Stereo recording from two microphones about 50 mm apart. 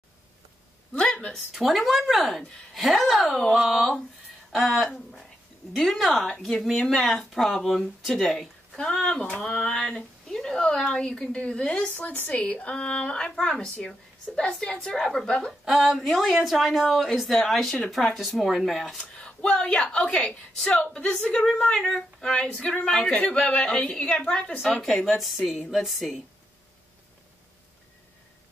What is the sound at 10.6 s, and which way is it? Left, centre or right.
Speech, centre.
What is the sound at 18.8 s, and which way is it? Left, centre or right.
A woman's voice, centre.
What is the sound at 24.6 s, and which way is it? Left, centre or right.
A woman's voice, centre.